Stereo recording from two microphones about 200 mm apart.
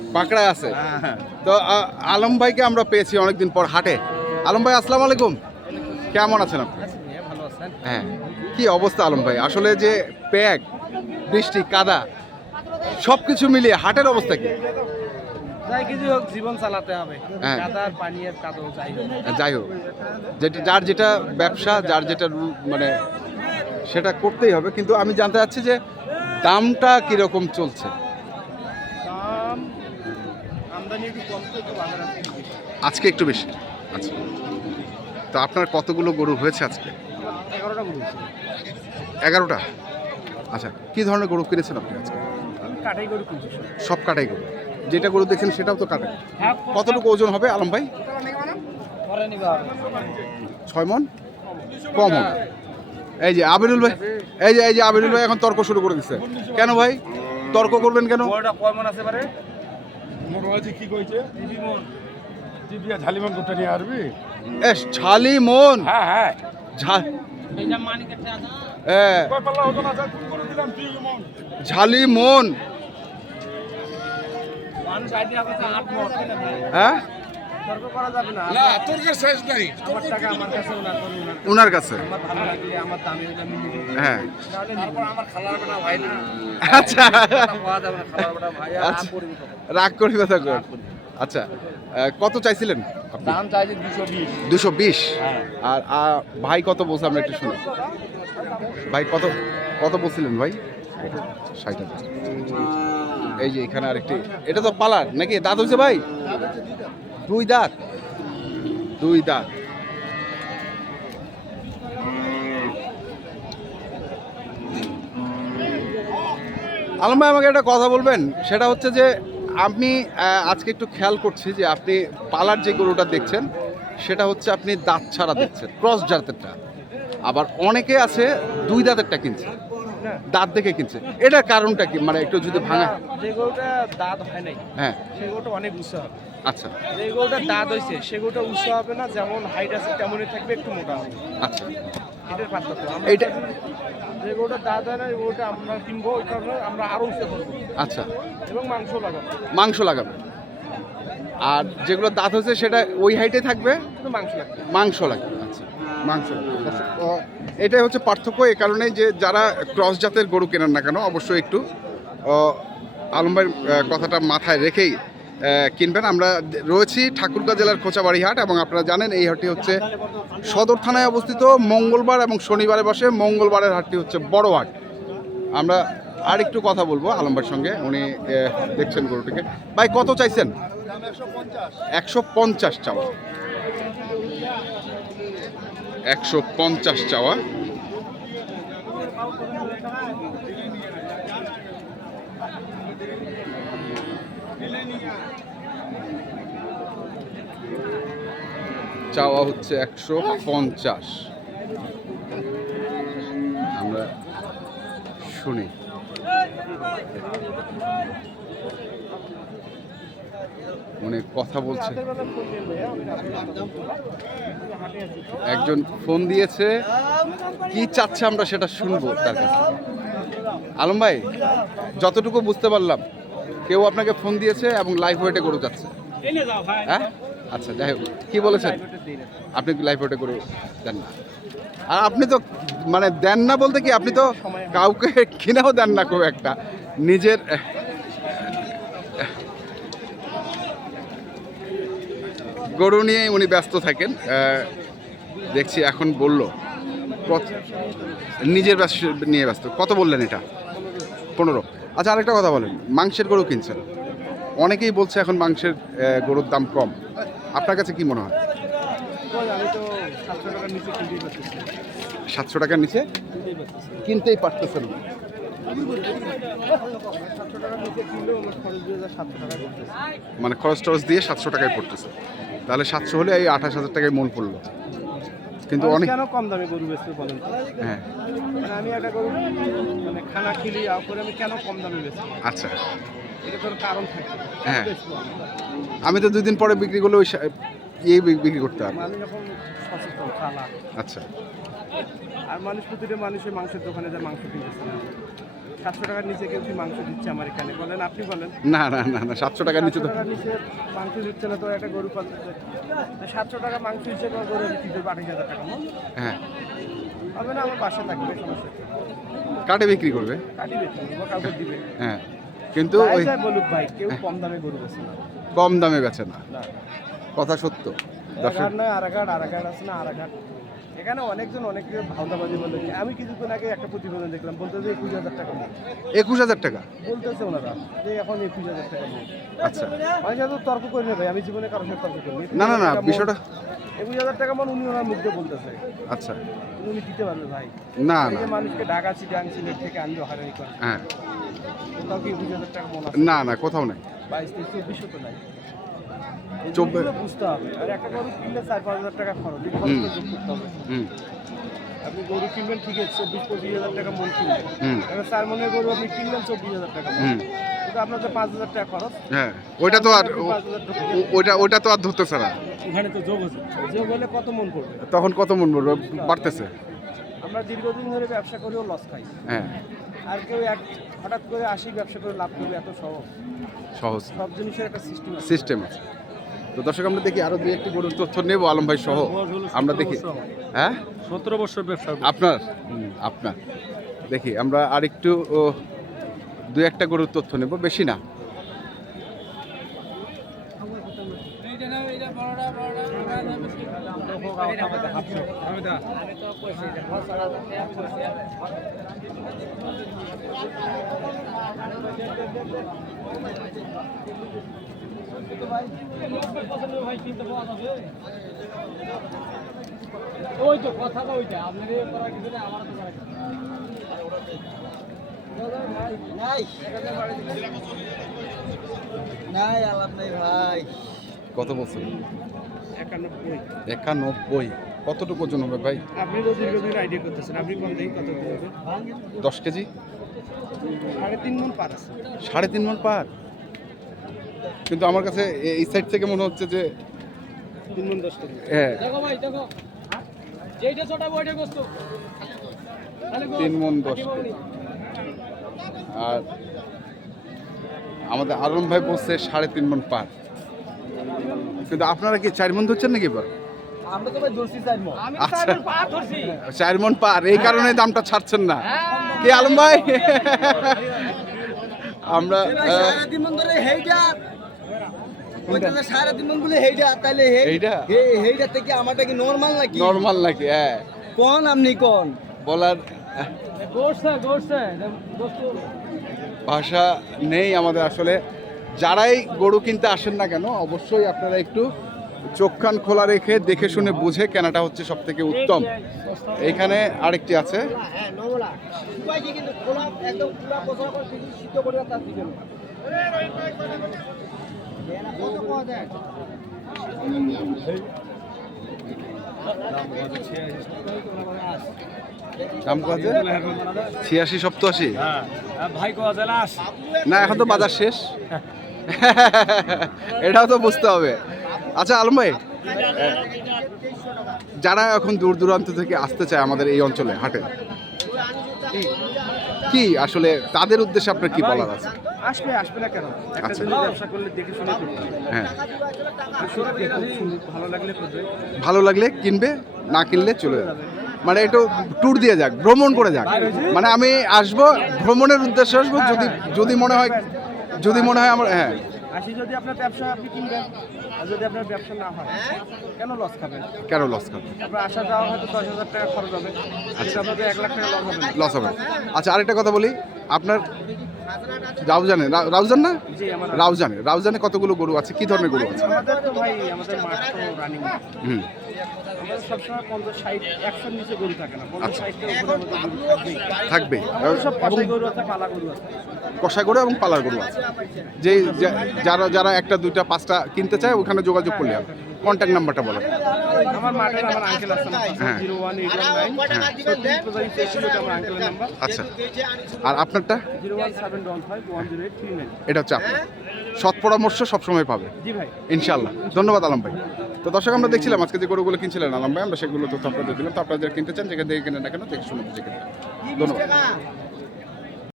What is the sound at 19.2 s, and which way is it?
A man's voice, 5° right (ahead or behind).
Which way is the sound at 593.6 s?
45° right (ahead or behind).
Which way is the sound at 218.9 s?
55° right (ahead or behind).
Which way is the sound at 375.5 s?
Centre (ahead or behind).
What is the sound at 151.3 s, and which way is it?
Speech, centre (ahead or behind).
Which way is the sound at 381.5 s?
Centre (ahead or behind).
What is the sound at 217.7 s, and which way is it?
A man's voice, centre (ahead or behind).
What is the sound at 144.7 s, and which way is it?
Speech, 5° right (ahead or behind).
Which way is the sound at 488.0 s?
35° left (ahead or behind).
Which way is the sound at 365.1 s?
10° left (ahead or behind).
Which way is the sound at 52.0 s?
5° left (ahead or behind).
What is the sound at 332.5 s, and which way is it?
A man's voice, centre (ahead or behind).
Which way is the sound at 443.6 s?
5° left (ahead or behind).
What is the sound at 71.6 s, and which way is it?
A man's voice, 5° right (ahead or behind).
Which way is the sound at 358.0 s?
10° left (ahead or behind).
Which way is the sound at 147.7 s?
5° right (ahead or behind).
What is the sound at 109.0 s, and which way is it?
A man's voice, 5° right (ahead or behind).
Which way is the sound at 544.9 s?
15° left (ahead or behind).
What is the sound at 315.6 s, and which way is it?
A man's voice, centre (ahead or behind).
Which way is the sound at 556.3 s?
15° left (ahead or behind).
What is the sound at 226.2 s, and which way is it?
Speech, 35° left (ahead or behind).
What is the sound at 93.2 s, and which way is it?
A man's voice, 25° left (ahead or behind).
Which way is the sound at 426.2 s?
50° left (ahead or behind).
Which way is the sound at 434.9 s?
Centre (ahead or behind).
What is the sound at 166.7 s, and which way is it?
A man's voice, centre (ahead or behind).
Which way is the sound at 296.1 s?
10° left (ahead or behind).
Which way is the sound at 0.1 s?
Centre (ahead or behind).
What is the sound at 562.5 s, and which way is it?
A man's voice, 60° right (ahead or behind).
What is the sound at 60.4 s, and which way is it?
A man's voice, 55° right (ahead or behind).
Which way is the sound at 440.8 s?
30° left (ahead or behind).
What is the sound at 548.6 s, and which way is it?
A man's voice, centre (ahead or behind).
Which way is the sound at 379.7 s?
5° right (ahead or behind).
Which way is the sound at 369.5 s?
5° left (ahead or behind).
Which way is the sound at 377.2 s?
15° left (ahead or behind).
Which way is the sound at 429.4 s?
Centre (ahead or behind).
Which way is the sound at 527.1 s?
20° right (ahead or behind).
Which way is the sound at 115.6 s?
40° right (ahead or behind).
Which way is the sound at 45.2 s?
10° left (ahead or behind).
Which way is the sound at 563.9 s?
Centre (ahead or behind).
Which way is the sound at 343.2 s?
Centre (ahead or behind).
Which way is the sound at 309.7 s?
Centre (ahead or behind).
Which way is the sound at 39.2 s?
Centre (ahead or behind).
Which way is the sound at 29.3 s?
5° left (ahead or behind).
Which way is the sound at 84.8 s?
10° right (ahead or behind).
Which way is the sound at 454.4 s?
10° left (ahead or behind).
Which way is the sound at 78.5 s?
55° right (ahead or behind).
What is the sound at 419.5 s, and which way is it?
Speech, 55° right (ahead or behind).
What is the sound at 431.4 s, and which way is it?
Speech, 50° left (ahead or behind).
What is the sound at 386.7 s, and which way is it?
A man's voice, centre (ahead or behind).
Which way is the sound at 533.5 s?
20° right (ahead or behind).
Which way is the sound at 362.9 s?
45° right (ahead or behind).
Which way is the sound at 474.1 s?
30° left (ahead or behind).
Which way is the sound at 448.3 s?
5° left (ahead or behind).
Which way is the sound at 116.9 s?
5° right (ahead or behind).